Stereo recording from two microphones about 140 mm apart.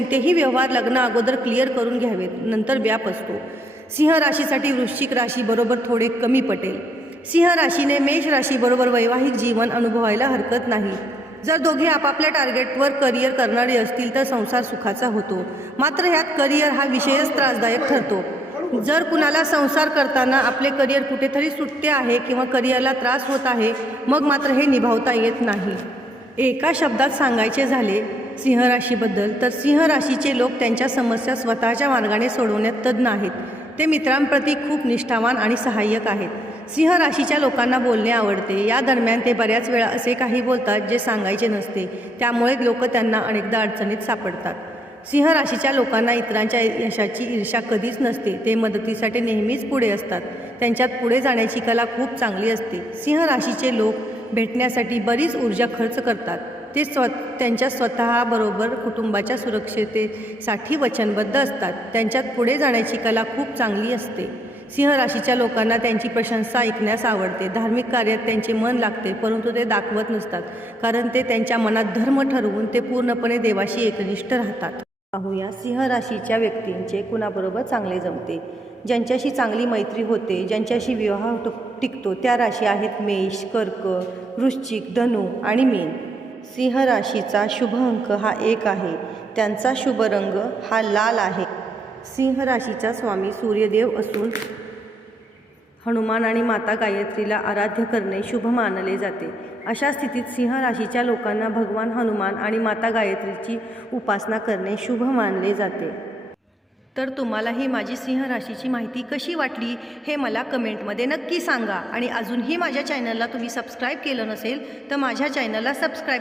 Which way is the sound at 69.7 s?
15° right (ahead or behind).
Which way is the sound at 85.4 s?
10° right (ahead or behind).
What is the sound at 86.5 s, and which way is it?
A woman's voice, 5° left (ahead or behind).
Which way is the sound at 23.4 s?
15° right (ahead or behind).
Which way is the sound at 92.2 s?
20° right (ahead or behind).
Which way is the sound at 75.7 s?
Centre (ahead or behind).